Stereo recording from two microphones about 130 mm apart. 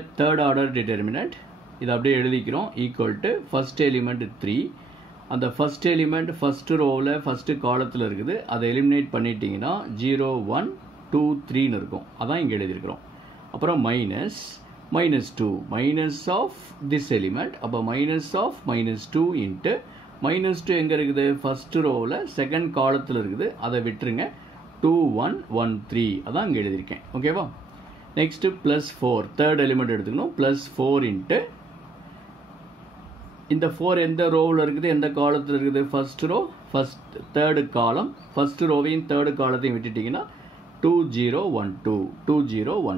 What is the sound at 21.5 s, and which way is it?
Speech, 45° right (ahead or behind).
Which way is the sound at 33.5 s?
35° right (ahead or behind).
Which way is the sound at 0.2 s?
40° right (ahead or behind).